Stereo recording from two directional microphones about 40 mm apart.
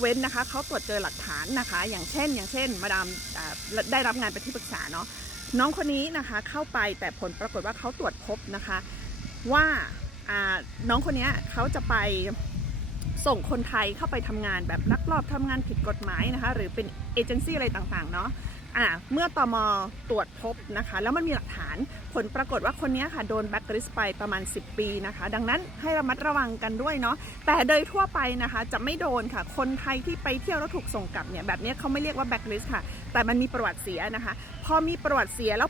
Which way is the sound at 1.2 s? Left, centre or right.
Right.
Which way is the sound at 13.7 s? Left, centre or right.
Right.